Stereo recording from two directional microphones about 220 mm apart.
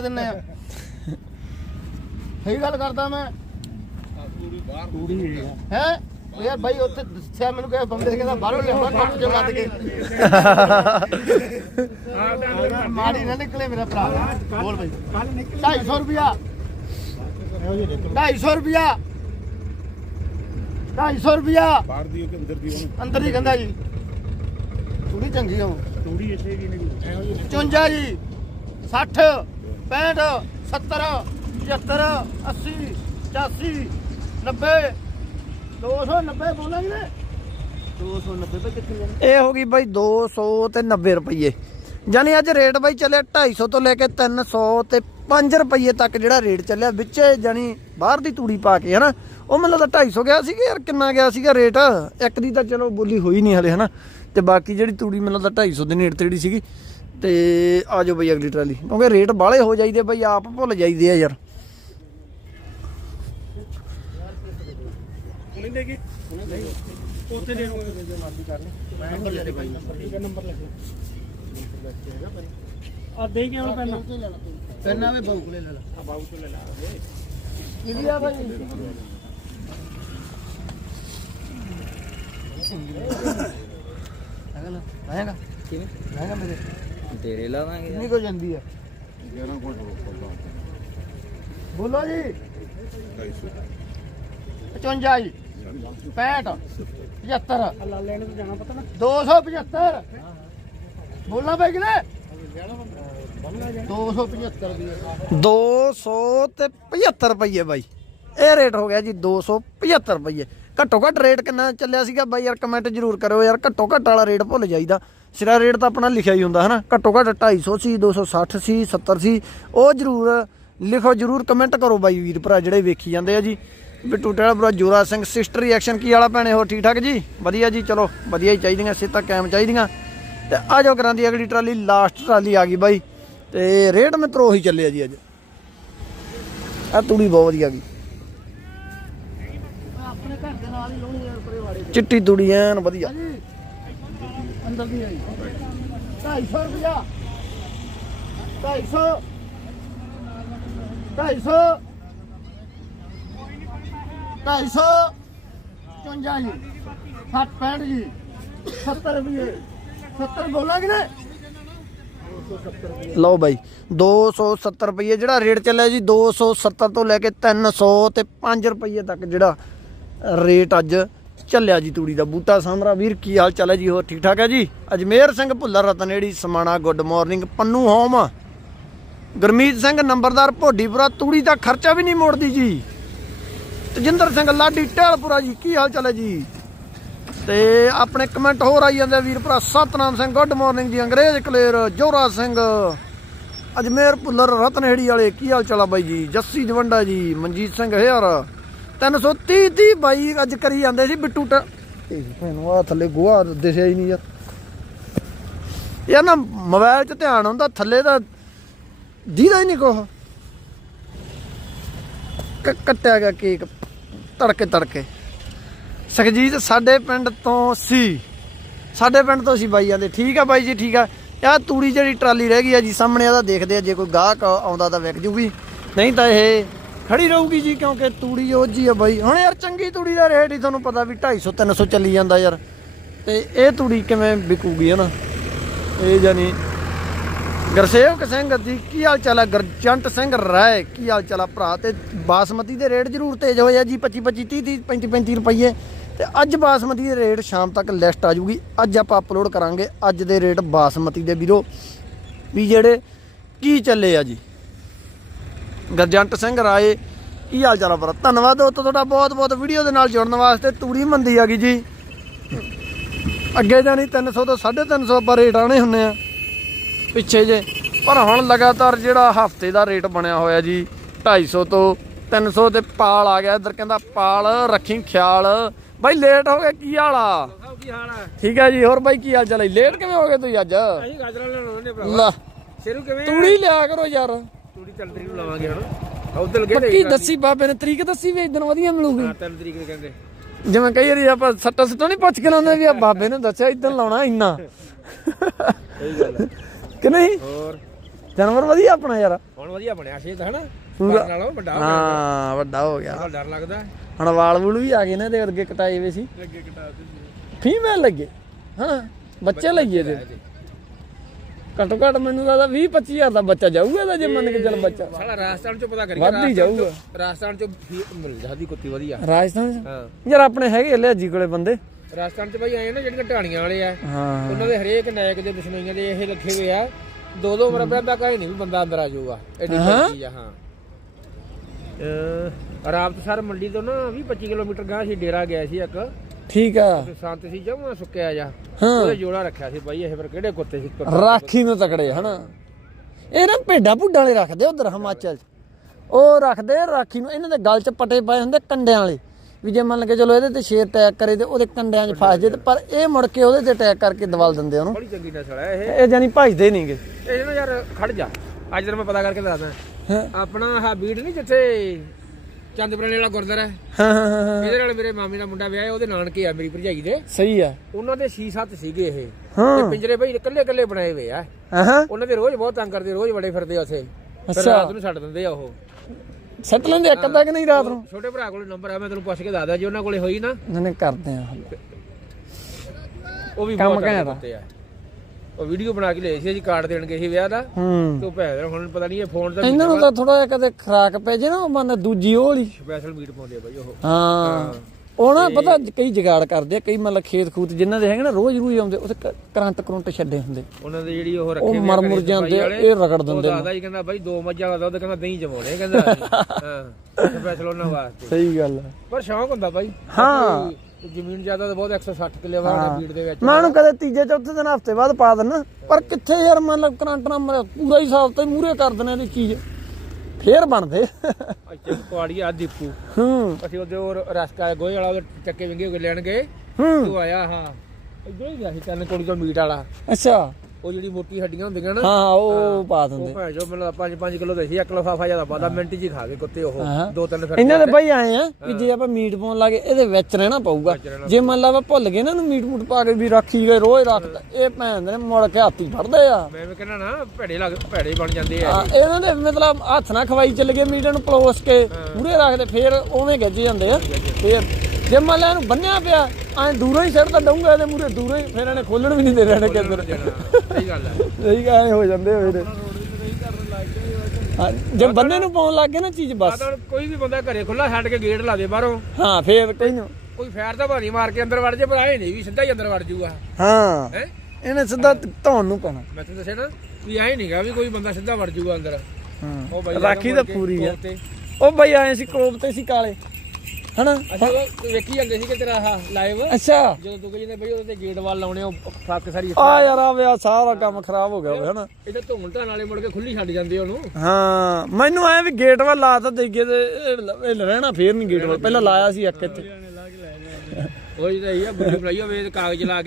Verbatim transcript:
ਦਿੰਨੇ ਆ ਸਹੀ ਗੱਲ ਕਰਦਾ ਮੈਂ ਹੈ ਯਾਰ ਬਾਈ ਉੱਥੇ ਦੱਸਿਆ ਮੈਨੂੰ ਕਿ ਬੰਦੇ ਕਹਿੰਦਾ ਬਾਹਰੋਂ ਲਿਆਉਂਦਾ ਕੱਟ ਚ ਲੱਦ ਕੇ ਮਾੜੀ ਨਾ ਨਿਕਲੇ ਮੇਰਾ ਭਰਾ ਬੋਲ ਬਾਈ ਢਾਈ ਸੌ ਰੁਪਿਆ ਢਾਈ ਸੌ ਰੁਪਿਆ ਢਾਈ ਸੌ ਰੁਪਿਆ ਬਾਹਰ ਦੀ ਕਿ ਅੰਦਰ ਦੀ ਅੰਦਰ ਦੀ ਕਹਿੰਦਾ ਜੀ ਤੂੜੀ ਚੰਗੀ ਹੋ ਤੂੜੀ ਇੱਥੇ ਕੀ ਨਹੀਂ ਚੁੰਜਾ ਜੀ ਸੱਠ ਪੈਂਹਠ ਸੱਤਰ ਪਝੱਤਰ ਅੱਸੀ ਪਚਾਸੀ ਨੱਬੇ ਦੋ ਸੌ ਨੱਬੇ ਬੋਲਾਂਗੇ ਨੇ ਦੋ ਸੌ ਨੱਬੇ ਭਾਈ ਕਿੱਥੇ ਇਹ ਹੋ ਗਈ ਬਾਈ ਦੋ ਸੌ ਤੇ ਨੱਬੇ ਰੁਪਏ ਯਾਨੀ ਅੱਜ ਰੇਟ ਬਾਈ ਚੱਲਿਆ ਢਾਈ ਸੌ ਤੋਂ ਲੈ ਕੇ ਤਿੰਨ ਸੌ ਤੇ ਪੰਜ ਰੁਪਏ ਤੱਕ ਜਿਹੜਾ ਰੇਟ ਚੱਲਿਆ ਵਿੱਚ ਜਾਨੀ ਬਾਹਰ ਦੀ ਤੂੜੀ ਪਾ ਕੇ ਹਨਾ ਉਹ ਮੈਨੂੰ ਲੱਗਦਾ ਢਾਈ ਸੌ ਗਿਆ ਸੀਗਾ ਯਾਰ ਕਿੰਨਾ ਗਿਆ ਸੀਗਾ ਰੇਟ ਇੱਕ ਦੀ ਤਾਂ ਚਲੋ ਬੋਲੀ ਹੋਈ ਨਹੀਂ ਹਲੇ ਹਨਾ ਤੇ ਬਾਕੀ ਜਿਹੜੀ ਤੂੜੀ ਮੈਨੂੰ ਲੱਗਦਾ ਢਾਈ ਸੌ ਦੇ ਨੇੜੇ ਤੇੜੀ ਸੀਗੀ ਤੇ ਆ ਜਾਓ ਬਈ ਅਗਲੀ ਟਰਾਲੀ ਕਿਉਂਕਿ ਰੇਟ ਬਾਹਲੇ ਹੋ ਜਾਈਦੇ ਬਈ ਆਪ ਭੁੱਲ ਜਾਈਦੇ ਆ ਯਾਰ ਤੇਰੇ ਲਾ ਦਾਂਗੇ ਕਿੰਨੀ ਕੋ ਜਾਂਦੀ ਹੈ ਗਿਆਰਾਂ ਕੁਇੰਟਲ ਬੋਲੋ ਜੀ ਪਚਵੰਜਾ ਜੀ ਪੈਂਹਠ ਪਝੱਤਰ ਦੋ ਸੌ ਪਝੱਤਰ ਬੋਲਣਾ ਪੈ ਗਿਆ ਦੋ ਸੌ ਪਝੱਤਰ ਦੋ ਸੌ ਤੇ ਪਝੱਤਰ ਰੁਪਈਏ ਬਾਈ ਇਹ ਰੇਟ ਹੋ ਗਿਆ ਜੀ ਦੋ ਸੌ ਪਝੱਤਰ ਰੁਪਈਏ ਘੱਟੋ ਘੱਟ ਰੇਟ ਕਿੰਨਾ ਚੱਲਿਆ ਸੀਗਾ ਬਾਈ ਯਾਰ ਕਮੈਂਟ ਜ਼ਰੂਰ ਕਰਿਓ ਯਾਰ ਘੱਟੋ ਘੱਟ ਵਾਲਾ ਰੇਟ ਭੁੱਲ ਜਾਈਦਾ ਸਿਰਾ ਰੇਟ ਤਾਂ ਆਪਣਾ ਲਿਖਿਆ ਹੀ ਹੁੰਦਾ ਹਨਾ ਘੱਟੋ ਘੱਟ ਢਾਈ ਸੌ ਸੀ ਦੋ ਸੌ ਸੱਠ ਸੀ ਸੱਤਰ ਸੀ ਉਹ ਜ਼ਰੂਰ ਲਿਖੋ ਜ਼ਰੂਰ ਕਮੈਂਟ ਕਰੋ ਬਾਈ ਵੀਰ ਭਰਾ ਜਿਹੜੇ ਵੇਖੀ ਜਾਂਦੇ ਆ ਜੀ ਬਿੱਟੂ ਟੇਲਾ ਭਰਾ ਜੋਰਾ ਸਿੰਘ ਸਿਸਟਰ ਰਿਐਕਸ਼ਨ ਕੀ ਵਾਲਾ ਭੈਣੇ ਹੋਰ ਠੀਕ ਠਾਕ ਜੀ ਵਧੀਆ ਜੀ ਚਲੋ ਵਧੀਆ ਹੀ ਚਾਹੀਦੀਆਂ ਸਿਹਤਾਂ ਕਾਇਮ ਚਾਹੀਦੀਆਂ ਤੇ ਆ ਜਾਓ ਕਰਾਂ ਦੀ ਅਗਲੀ ਟਰਾਲੀ ਲਾਸਟ ਟਰਾਲੀ ਆ ਗਈ ਬਾਈ ਤੇ ਰੇਟ ਮਿੱਤਰੋ ਉਹੀ ਚੱਲਿਆ ਜੀ ਅੱਜ ਆ ਤੂੜੀ ਬਹੁਤ ਵਧੀਆ ਗਈ ਆਪਣੇ ਘਰ ਦੇ ਨਾਲ ਹੀ ਲਾਉਣੀ ਯਾਰ ਪਰੇ ਵਾੜੇ ਚਿੱਟੀ ਤੂੜੀ ਐਨ ਵਧੀਆ ਅੰਦਰ ਦੀ ਆਈ ਢਾਈ ਸੌ ਰੁਪਇਆ ਢਾਈ ਸੌ ਢਾਈ ਸੌ ਢਾਈ ਸੌ ਚੁੰਜਾ ਜੀ ਸੱਠ ਪੈਂਹਠ ਜੀ ਸੱਤਰ ਰੁਪਏ ਸੱਤਰ ਬੋਲਾਂਗੇ ਨੇ ਲਓ ਬਾਈ ਦੋ ਸੌ ਸੱਤਰ ਰੁਪਏ ਜਿਹੜਾ ਰੇਟ ਚੱਲਿਆ ਜੀ ਦੋ ਸੌ ਸੱਤਰ ਤੋਂ ਲੈ ਕੇ ਤਿੰਨ ਸੌ ਤੇ ਪੰਜ ਰੁਪਏ ਤੱਕ ਜਿਹੜਾ ਰੇਟ ਅੱਜ ਚੱਲਿਆ ਜੀ ਤੂੜੀ ਦਾ ਬੂਟਾ ਸਾਹਮਰਾ ਵੀਰ ਕੀ ਹਾਲ ਚਾਲ ਹੈ ਜੀ ਹੋਰ ਠੀਕ ਠਾਕ ਹੈ ਜੀ Ajmer Singh Bhullar ਰਤਨੇੜੀ Samana good morning Pannu home Gurmeet Singh ਨੰਬਰਦਾਰ ਭੋਡੀਪੁਰਾ ਤੂੜੀ ਦਾ ਖਰਚਾ ਵੀ ਨਹੀਂ ਮੋੜਦੀ ਜੀ ਤਜਿੰਦਰ ਸਿੰਘ ਲਾਡੀ ਢੇਲਪੁਰਾ ਜੀ ਕੀ ਹਾਲ ਚਾਲ ਹੈ ਜੀ ਤੇ ਆਪਣੇ ਕਮੈਂਟ ਹੋਰ ਆਈ ਜਾਂਦੇ ਵੀਰ ਭਰਾ ਸਤਨਾਮ ਸਿੰਘ ਗੁੱਡ ਮਾਰਨਿੰਗ ਜੀ ਅੰਗਰੇਜ਼ ਕਲੇਰ ਜੋਰਾ ਸਿੰਘ ਅਜਮੇਰ ਭੁੱਲਰ ਰਤਨਹੇੜੀ ਵਾਲੇ ਕੀ ਹਾਲ ਚਾਲ ਆ ਬਾਈ ਜੀ ਜੱਸੀ ਜਵੰਡਾ ਜੀ ਮਨਜੀਤ ਸਿੰਘ ਹੇਅਰ ਤਿੰਨ ਸੌ ਤੀਹ ਤੀਹ ਬਾਈ ਅੱਜ ਕਰੀ ਜਾਂਦੇ ਸੀ ਬਿੱਟੂ ਟ ਆ ਥੱਲੇ ਗੋਹਾ ਦਿਸਿਆ ਹੀ ਨਹੀਂ ਯਾਰ ਯਾਰ ਨਾ ਮੋਬਾਇਲ 'ਚ ਧਿਆਨ ਹੁੰਦਾ ਥੱਲੇ ਤਾਂ ਦੀਦਾ ਹੀ ਨਹੀਂ ਕੁਛ ਕੱਟਿਆ ਗਿਆ ਕੇਕ ਤੜਕੇ ਤੜਕੇ ਸੁਖਜੀਤ ਸਾਡੇ ਪਿੰਡ ਤੋਂ ਸੀ ਸਾਡੇ ਪਿੰਡ ਤੋਂ ਸੀ ਬਾਈ ਜਾਂਦੇ ਠੀਕ ਆ ਬਾਈ ਜੀ ਠੀਕ ਆ ਯਾਰ ਤੂੜੀ ਜਿਹੜੀ ਟਰਾਲੀ ਰਹਿ ਗਈ ਆ ਜੀ ਸਾਹਮਣੇ ਇਹਦਾ ਦੇਖਦੇ ਆ ਜੇ ਕੋਈ ਗਾਹਕ ਆਉਂਦਾ ਤਾਂ ਵਿਕ ਜੂਗੀ ਨਹੀਂ ਤਾਂ ਇਹ ਖੜੀ ਰਹੂਗੀ ਜੀ ਕਿਉਂਕਿ ਤੂੜੀ ਉਹ ਜੀ ਆ ਬਾਈ ਹੁਣ ਯਾਰ ਚੰਗੀ ਤੂੜੀ ਦਾ ਰੇਟ ਹੀ ਤੁਹਾਨੂੰ ਪਤਾ ਵੀ ਢਾਈ ਸੌ ਤਿੰਨ ਸੌ ਚੱਲੀ ਜਾਂਦਾ ਯਾਰ ਤੇ ਇਹ ਤੂੜੀ ਕਿਵੇਂ ਵਿਕੂਗੀ ਹੈ ਨਾ ਇਹ ਜਾਨੀ ਗੁਰਸੇਵਕ ਸਿੰਘ ਜੀ ਕੀ ਹਾਲ ਚਾਲ ਆ ਗੁਰਜੰਟ ਸਿੰਘ ਰਾਏ ਕੀ ਹਾਲ ਚਾਲ ਆ ਭਰਾ ਤੇ ਬਾਸਮਤੀ ਦੇ ਰੇਟ ਜ਼ਰੂਰ ਤੇਜ਼ ਹੋਏ ਆ ਜੀ ਪੱਚੀ ਪੱਚੀ ਤੀਹ ਤੀਹ ਪੈਂਤੀ ਪੈਂਤੀ ਰੁਪਈਏ ਤੇ ਅੱਜ ਬਾਸਮਤੀ ਦੇ ਰੇਟ ਸ਼ਾਮ ਤੱਕ ਲਿਸਟ ਆ ਜੂਗੀ ਅੱਜ ਆਪਾਂ ਅਪਲੋਡ ਕਰਾਂਗੇ ਅੱਜ ਦੇ ਰੇਟ ਬਾਸਮਤੀ ਦੇ ਵੀਰੋ ਵੀ ਜਿਹੜੇ ਕੀ ਚੱਲੇ ਆ ਜੀ। ਗੁਰਜੰਟ ਸਿੰਘ ਰਾਏ, ਕੀ ਹਾਲ ਚਾਲ ਆ ਭਰਾ? ਧੰਨਵਾਦ ਦੋਸਤੋ ਤੁਹਾਡਾ ਬਹੁਤ ਬਹੁਤ ਵੀਡੀਓ ਦੇ ਨਾਲ ਜੁੜਨ ਵਾਸਤੇ। ਤੂੜੀ ਮੰਦੀ ਆ ਗਈ ਜੀ, ਅੱਗੇ ਜਾਣੀ ਤਿੰਨ ਸੌ ਤੋਂ ਸਾਢੇ ਤਿੰਨ ਸੌ ਆਪਾਂ ਰੇਟ ਆਉਣੇ ਹੁੰਦੇ ਆ ਪਿੱਛੇ ਜੇ, ਪਰ ਹੁਣ ਲਗਾਤਾਰ ਜਿਹੜਾ ਹਫ਼ਤੇ ਦਾ ਰੇਟ ਬਣਿਆ ਹੋਇਆ ਜੀ ਢਾਈ ਸੌ ਤੋਂ ਤਿੰਨ ਸੌ ਤੇ ਪਾਲ ਆ ਗਿਆ। ਇੱਧਰ ਕਹਿੰਦਾ ਪਾਲ ਰੱਖੀ ਖਿਆਲ। ਬਾਈ ਲੇਟ ਹੋ ਗਏ, ਕੀ ਹਾਲ ਆ? ਠੀਕ ਹੈ ਜੀ। ਹੋਰ ਬਾਈ ਕੀ ਹਾਲ ਚਾਲ? ਲੇਟ ਕਿਵੇਂ ਹੋ ਗਏ ਤੁਸੀਂ ਅੱਜ? ਤੂੜੀ ਲਿਆ ਕਰੋ ਯਾਰ। ਪੱਕੀ ਦੱਸੀ ਬਾਬੇ ਨੇ ਤਰੀਕ ਦੱਸੀ ਵੀ ਏਦਣ ਵਧੀਆ ਮਿਲੂਗੀ। ਜਿਵੇਂ ਕਈ ਵਾਰੀ ਆਪਾਂ ਸੱਟਾ ਸੁੱਟਾ ਨੀ ਪੁੱਛ ਕੇ ਲਾਉਂਦੇ ਵੀ ਆ ਬਾਬੇ ਨੇ ਦੱਸਿਆ ਏਦਣ ਲਾਉਣਾ ਇੰਨਾ ਕਿ ਨਹੀਂ? ਜਾਨਵਰ ਵਧੀਆ ਆਪਣਾ ਯਾਰ ਹੁਣ ਵਧੀਆ ਬਣਿਆ ਛੇ ਤਾਂ ਹਨਾ ਨਾਲੋਂ ਵੱਡਾ। ਹਾਂ ਵੱਡਾ ਹੋ ਗਿਆ, ਡਰ ਲੱਗਦਾ ਹੁਣ। ਵਾਲ ਵੂਲ ਵੀ ਆ ਗਏ ਨੇ ਇਹਦੇ ਅੱਗੇ ਕਟਾਏ ਵੇ ਸੀ, ਫੀਮੇਲ ਲੱਗੇ ਹਾਂ ਬੱਚੇ ਲਈਏ ਤੇ ਘੱਟੋ ਘੱਟ ਮੈਨੂੰ ਲੱਗਦਾ ਵੀਹ ਪੱਚੀ ਹਜ਼ਾਰ ਦਾ ਬੱਚਾ ਜਾਊਗਾ ਇਹਦਾ, ਜੇ ਮੰਨ ਕੇ ਚੱਲ ਬੱਚਾ ਸਾਲਾ ਰਾਜਸਥਾਨ ਚੋਂ ਪਤਾ ਕਰੀਏ ਵੱਧ ਹੀ ਜਾਊਗਾ। ਰਾਜਸਥਾਨ ਚੋਂ ਮਿਲ ਜਾਂਦੀ ਕੁੱਤੀ ਵਧੀਆ ਰਾਜਸਥਾਨ ਚ। ਹਾਂ ਯਾਰ ਆਪਣੇ ਹੈਗੇ ਲਿਆਜੀ ਕੋਲੇ ਬੰਦੇ ਰਾਜਸਥਾਨ ਚ ਬਾਈ ਆਏ ਨਾ ਜਿਹੜੀਆਂ ਢਾਣੀਆਂ ਵਾਲੇ ਆ, ਉਹਨਾਂ ਦੇ ਹਰੇਕ ਨਾਇਕ ਦੇ ਬਿਸ਼ਨੋਈਆਂ ਦੇ ਇਹ ਲੱਗੇ ਹੋਏ ਆ। ਦੋ ਦੋ ਮਰਬਿਆਂ ਦਾ ਕਹੇ ਨੀ ਵੀ ਬੰਦਾ ਅੰਦਰ ਆ ਜਾਊਗਾ, ਐਡੀ ਚੀਜ਼ ਆ। ਹਾਂ ਰਾਮਤਸਰ ਮੰਡੀ ਤੋਂ ਨਾ ਵੀਹ ਪੱਚੀ ਕਿਲੋਮੀਟਰ ਗਾਂ ਸੀ ਡੇਰਾ ਗਿਆ ਸੀ ਇੱਕ, ਠੀਕ ਆ ਸੰਤ ਸੀ ਜਮਾ ਸੁੱਕਿਆ ਜਾ, ਉਹਦੇ ਜੋੜਾ ਰੱਖਿਆ ਸੀ ਬਾਈ। ਇਹ ਫਿਰ ਕਿਹੜੇ ਕੁੱਤੇ ਸੀ ਰਾਖੀ ਨੂੰ ਤਕੜੇ ਹਨਾ। ਇਹ ਨਾ ਭੇਡਾਂ ਭੁੱਡਾਂ ਵਾਲੇ ਰੱਖਦੇ ਉਧਰ ਹਿਮਾਚਲ ਚ, ਉਹ ਰੱਖਦੇ ਰਾਖੀ ਨੂੰ। ਇਹਨਾਂ ਦੇ ਗਲ ਚ ਪੱਟੇ ਪਾਏ ਹੁੰਦੇ ਕੰਡਿਆਂ ਵਾਲੇ, ਵੀ ਜੇ ਮੰਨ ਕੇ ਚਲੋ ਇਹਦੇ ਤੇ ਸ਼ੇਰ ਅਟੈਕ ਕਰੇ ਤੇ ਉਹਦੇ ਕੰਡਿਆਂ ਚ ਫਸ ਜੇ, ਪਰ ਇਹ ਮੁੜ ਕੇ ਉਹਦੇ ਤੇ ਅਟੈਕ ਕਰਕੇ ਦਵਾਲ ਦਿੰਦੇ ਉਹਨੂੰ। ਬੜੀ ਚੰਗੀ ਨਸਲ ਹੈ ਇਹ, ਇਹ ਜਾਨੀ ਭਜਦੇ ਨਹੀਂਗੇ ਇਹ ਨਾ ਯਾਰ। ਖੜ ਜਾ ਅੱਜ ਤੈਨੂੰ ਮੈਂ ਪਤਾ ਕਰਕੇ ਦੱਸਦਾ। ਆਪਣਾ ਆਹ ਬੀਟ ਨੀ ਜਿੱਥੇ ਚੰਦਪੁਰਾਣੇ ਵਾਲਾ ਗੁਰਦੁਆਰਾ, ਇਹਦੇ ਨਾਲ ਮੇਰੇ ਮਾਮੇ ਦਾ ਮੁੰਡਾ ਵਿਆਹਿਆ, ਉਹਦੇ ਨਾਨਕੇ ਆ ਮੇਰੀ ਭਰਜਾਈ ਦੇ। ਸਹੀ ਆ। ਉਹਨਾਂ ਦੇ ਛੇ ਸੱਤ ਸੀਗੇ ਇਹ, ਤੇ ਪਿੰਜਰੇ ਬਈ ਇਕੱਲੇ ਇਕੱਲੇ ਬਣਾਏ ਹੋਏ ਆ। ਉਹਨਾਂ ਦੇ ਰੋਜ਼ ਬਹੁਤ ਤੰਗ ਕਰਦੇ, ਰੋਜ਼ ਬੜੇ ਫਿਰਦੇ ਉੱਥੇ, ਰਾਤ ਨੂੰ ਛੱਡ ਦਿੰਦੇ ਆ। ਉਹ ਸੱਟ ਲੈਂਦੇ ਇੱਕ ਅੱਧਾ ਕਿ ਨਹੀਂ ਰਾਤ ਨੂੰ? ਛੋਟੇ ਭਰਾ ਕੋਲ ਨੰਬਰ ਆ, ਮੈਂ ਤੈਨੂੰ ਪੁੱਛ ਕੇ ਦੱਸਦਾ ਜੇ ਉਹਨਾਂ ਕੋਲੇ ਹੋਈ ਨਾ। ਨਹੀਂ ਕਰਦੇ ਆ ਉਹ ਵੀ ਕੰਮ ਕਰਦੇ ਆ। ਉਹ ਵੀਡੀਓ ਬਣਾ ਕੇ ਲਿਆਏ ਸੀ ਜੀ, ਕਾਰਡ ਦੇਣ ਗਏ ਸੀ ਵਿਆਹ ਦਾ। ਤੂੰ ਭੈਣ ਹੁਣ ਪਤਾ ਨਹੀਂ ਇਹ ਫੋਨ ਦਾ ਇਹਨਾਂ ਨੂੰ ਤਾਂ ਥੋੜਾ ਜਿਹਾ ਕਦੇ ਖਰਾਕ ਪੈ ਜੇ ਨਾ, ਉਹ ਬੰਦਾ ਦੂਜੀ ਉਹ ਵਾਲੀ ਸਪੈਸ਼ਲ ਮੀਟ ਪਾਉਂਦੇ ਆ ਬਾਈ ਉਹ। ਹਾਂ ਉਹ ਨਾ ਪਤਾ ਕਈ ਜਗਾੜ ਕਰਦੇ ਆ, ਕਈ ਮਤਲਬ ਖੇਤ ਖੂਤ ਜਿਨ੍ਹਾਂ ਦੇ ਹੈਗੇ ਨਾ ਰੋਜ਼ ਰੋਜ਼ ਆਉਂਦੇ, ਉੱਥੇ ਕਰੰਟ ਕਰੰਟ ਛੱਡੇ ਹੁੰਦੇ ਉਹਨਾਂ ਦੇ, ਜਿਹੜੀ ਉਹ ਰੱਖੇ ਮਰ ਮੁਰ ਜਾਂਦੇ, ਇਹ ਰਗੜ ਦਿੰਦੇ। ਦਾਦਾ ਜੀ ਕਹਿੰਦਾ ਬਾਈ ਦੋ ਮੱਝਾਂ ਦਾ ਦੁੱਧ ਕਹਿੰਦਾ ਦਹੀਂ ਜਮਾਉਣੇ ਕਹਿੰਦਾ ਹਾਂ ਸਪੈਸ਼ਲ ਉਹਨਾਂ ਵਾਸਤੇ। ਸਹੀ ਗੱਲ ਆ, ਪਰ ਸ਼ੌਂਕ ਹੁੰਦਾ ਬਾਈ। ਹਾਂ ਜ਼ਮੀਨ ਜ਼ਿਆਦਾ ਤਾਂ ਬਹੁਤ ਇੱਕ ਸੌ ਸੱਠ ਕਿੱਲੇ ਵਾਲਾ ਬੀਟ ਦੇ ਵਿੱਚ ਮੈਂ ਉਹਨੂੰ ਕਦੇ ਤੀਜੇ ਚੌਥੇ ਦਿਨ ਹਫ਼ਤੇ ਬਾਅਦ ਪਾ ਦਿੰਦਾ, ਪਰ ਕਿੱਥੇ ਯਾਰ ਮਤਲਬ ਕਰੰਟ ਨਾਲ ਪੂਰਾ ਹੀ ਹਿਸਾਬ ਤੇ ਮੂਹਰੇ ਕਰ ਦੇਣਾ ਇਹਦੀ ਚੀਜ਼, ਫੇਰ ਬਣਦੇ। ਕੁਆੜੀ ਆ ਦੀਪੂ, ਹੂੰ ਅਸੀਂ ਉਹਦੇ ਹੋਰ ਰਸਕਾ ਗੋਹੇ ਵਾਲਾ ਉਹਦੇ ਚੱਕੇ ਵਿੰਗੇ ਹੋ ਕੇ ਲੈਣ ਗਏ। ਤੂੰ ਆਇਆ ਹਾਂ ਇੱਧਰ ਹੀ ਗਿਆ ਸੀ ਤਿੰਨ ਕੋੜੀ ਤੋਂ ਮੀਟ ਵਾਲਾ। ਅੱਛਾ ਉਹ ਜਿਹੜੀ ਮੋਟੀ ਹੱਡੀਆਂ ਹੁੰਦੀਆਂ ਨਾ, ਹਾਂ ਉਹ ਪਾ ਦਿੰਦੇ। ਭਾਵੇਂ ਜੋ ਮਤਲਬ ਪੰਜ ਪੰਜ ਕਿਲੋ ਦੇ ਸੀ, ਇੱਕ ਲਿਫਾਫਾ ਜਿਆਦਾ ਪਾਦਾ ਮਿੰਟ ਚ ਹੀ ਖਾ ਗਏ ਕੁੱਤੇ ਉਹ ਦੋ ਤਿੰਨ। ਇਹਨਾਂ ਦੇ ਬਾਈ ਆਏ ਆ ਕਿ ਜੇ ਆਪਾਂ ਮੀਟ ਪਾਉਣ ਲੱਗੇ ਇਹਦੇ ਵਿੱਚ ਰਹਿਣਾ ਪਊਗਾ। ਜੇ ਮੰਨ ਲਾ ਆਪਾਂ ਭੁੱਲ ਗਏ ਨਾ ਇਹਨੂੰ ਮੀਟ ਮੂਟ ਪਾ ਕੇ ਵੀ ਰੱਖੀ ਗਏ ਰੋਜ਼ ਰੱਖਦਾ, ਇਹ ਭੈਣ ਦੇ ਮੁੜ ਕੇ ਹੱਥ ਹੀ ਫੜਦੇ ਆ। ਮੈਂ ਕਹਿੰਦਾ ਨਾ ਭੇੜੇ ਲੱਗ ਭੇੜੇ ਬਣ ਜਾਂਦੇ ਆ ਇਹਨਾਂ ਦੇ, ਮਤਲਬ ਹੱਥ ਨਾਲ ਖਵਾਈ ਚੱਲ ਗਏ ਮੀਟ ਨੂੰ ਪਲੋਸ ਕੇ ਪੂਰੇ ਰੱਖਦੇ, ਫੇਰ ਉਵੇਂ ਗੱਜੇ ਜਾਂਦੇ ਆ। ਫੇਰ ਜੇ ਮੰਨ ਲਾ ਇਹਨੂੰ ਬੰਨਿਆ ਪਿਆ ਐਂ ਦੂਰੋਂ ਹੀ ਛੱਡਦਾ ਡਊਂਗਾ ਇਹਦੇ ਮੂਹਰੇ ਦੂਰੋਂ ਹੀ, ਫਿਰ ਇਹਨੇ ਖੋਲਣ ਵੀ ਨਹੀਂ ਦੇ ਰਹਿਣੇ ਕਿੱਧਰ। ਸਹੀ ਗੱਲ ਹੈ, ਸਹੀ ਗੱਲ ਹੋ ਜਾਂਦੇ ਫਿਰ ਜੇ ਬੰਦੇ ਨੂੰ ਪਾਉਣ ਲੱਗ ਗਏ ਨਾ ਚੀਜ਼। ਬਸ ਕੋਈ ਵੀ ਬੰਦਾ ਘਰੇ ਖੁੱਲਾ ਛੱਡ ਕੇ ਗੇਟ ਲਾ ਦੇ ਬਾਹਰੋਂ, ਹਾਂ ਫੇਰ ਕੋਈ ਨਾ ਕੋਈ ਫੈਰ ਦਾ ਭਾਰੀ ਮਾਰ ਕੇ ਅੰਦਰ ਵੜ ਜੇ, ਪਰ ਆਏ ਨਹੀਂ ਵੀ ਸਿੱਧਾ ਹੀ ਅੰਦਰ ਵੜ ਜੂਗਾ। ਹਾਂ ਇਹਨੇ ਸਿੱਧਾ ਧੌਣ ਨੂੰ ਪਾਉਣਾ। ਮੈਂ ਤੈਨੂੰ ਦੱਸਿਆ ਨਾ ਵੀ ਆਏ ਨੀਗਾ ਵੀ ਕੋਈ ਬੰਦਾ ਸਿੱਧਾ ਵੜ ਜੂਗਾ ਅੰਦਰ। ਉਹ ਬਾਈ ਰਾਖੀ ਤਾਂ ਪੂਰੀ ਆ। ਉਹ ਬਾਈ ਆਏ ਸੀ ਕੋਪ ਤੇ ਸੀ ਕਾਲੇ ਹਨਾ, ਵੇਖੀ ਜਾਂਦੇ ਸੀ ਕਿ ਤੇਰਾ ਆਹ ਲਾਈਵ। ਅੱਛਾ ਜਦੋਂ ਤੂੰ ਕਹਿੰਦੇ ਬਈ ਉਹਦੇ ਤੇ ਗੇਟ ਵਾਲ ਲਾਉਣੇ ਉਹ ਫੱਕ ਸਾਰੀ ਆ ਯਾਰ ਆ ਵਿਆਹ ਸਾਰਾ ਕੰਮ ਖਰਾਬ ਹੋ ਗਿਆ ਹੋਵੇ ਹਨਾ। ਇਹਦਾ ਧੋਣ ਧਾਣ ਵਾਲੇ ਮੁੜ ਕੇ ਖੁੱਲੀ ਛੱਡ ਜਾਂਦੇ ਉਹਨੂੰ। ਹਾਂ ਮੈਨੂੰ ਐ ਵੀ ਗੇਟ ਵਾਲ ਲਾ ਤਾਂ ਦੇਈਏ ਤੇ ਇਹ ਰਹਿਣਾ ਫੇਰ ਨੀ ਗੇਟ ਵਾਲ, ਪਹਿਲਾਂ ਲਾਇਆ ਸੀ ਇੱਕ ਇੱਥੇ। ਉਹ ਜਿਹੜਾ ਬੁੱਢੀ ਬਣਾਈ ਹੋਵੇ ਕਾਗਜ਼ ਲਾ ਕੇ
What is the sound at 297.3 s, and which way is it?
Speech, 5° left (ahead or behind).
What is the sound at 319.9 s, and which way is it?
Speech, 5° right (ahead or behind).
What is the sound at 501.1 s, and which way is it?
Speech, 50° right (ahead or behind).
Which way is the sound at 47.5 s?
Centre (ahead or behind).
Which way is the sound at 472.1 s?
50° right (ahead or behind).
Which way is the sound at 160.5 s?
10° left (ahead or behind).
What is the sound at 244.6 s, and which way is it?
Speech, 25° left (ahead or behind).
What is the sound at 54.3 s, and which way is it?
Speech, 15° right (ahead or behind).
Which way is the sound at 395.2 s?
20° right (ahead or behind).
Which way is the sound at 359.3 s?
15° left (ahead or behind).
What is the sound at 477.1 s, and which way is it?
Speech, 55° right (ahead or behind).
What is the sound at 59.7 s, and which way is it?
Speech, 20° left (ahead or behind).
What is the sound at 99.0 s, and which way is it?
A man's voice, centre (ahead or behind).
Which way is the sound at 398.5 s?
20° right (ahead or behind).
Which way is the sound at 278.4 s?
10° right (ahead or behind).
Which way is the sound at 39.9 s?
15° left (ahead or behind).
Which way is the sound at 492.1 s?
45° right (ahead or behind).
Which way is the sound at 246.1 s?
5° left (ahead or behind).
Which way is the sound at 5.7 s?
Centre (ahead or behind).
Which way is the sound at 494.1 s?
10° right (ahead or behind).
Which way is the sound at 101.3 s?
5° left (ahead or behind).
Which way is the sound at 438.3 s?
25° right (ahead or behind).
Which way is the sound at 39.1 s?
30° left (ahead or behind).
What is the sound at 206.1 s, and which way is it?
Speech, centre (ahead or behind).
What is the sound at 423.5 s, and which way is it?
Speech, centre (ahead or behind).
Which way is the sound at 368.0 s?
15° right (ahead or behind).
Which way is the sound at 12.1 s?
45° left (ahead or behind).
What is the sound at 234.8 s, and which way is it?
Speech, 25° right (ahead or behind).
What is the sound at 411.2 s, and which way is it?
Speech, 15° left (ahead or behind).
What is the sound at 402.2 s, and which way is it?
Speech, 25° right (ahead or behind).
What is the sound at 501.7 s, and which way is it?
Speech, 25° right (ahead or behind).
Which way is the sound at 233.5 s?
Centre (ahead or behind).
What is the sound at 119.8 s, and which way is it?
A man's voice, 15° right (ahead or behind).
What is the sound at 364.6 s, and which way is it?
Speech, 55° right (ahead or behind).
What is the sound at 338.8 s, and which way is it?
Speech, 25° right (ahead or behind).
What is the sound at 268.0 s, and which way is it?
Speech, 5° right (ahead or behind).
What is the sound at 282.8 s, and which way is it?
Speech, 10° left (ahead or behind).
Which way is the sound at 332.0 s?
10° right (ahead or behind).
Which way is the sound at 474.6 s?
Centre (ahead or behind).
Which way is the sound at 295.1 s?
5° right (ahead or behind).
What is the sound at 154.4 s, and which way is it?
A man's voice, 15° left (ahead or behind).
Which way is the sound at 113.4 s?
15° left (ahead or behind).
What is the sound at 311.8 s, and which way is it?
A man's voice, 30° right (ahead or behind).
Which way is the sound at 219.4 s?
20° right (ahead or behind).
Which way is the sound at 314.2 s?
45° right (ahead or behind).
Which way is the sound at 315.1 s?
45° right (ahead or behind).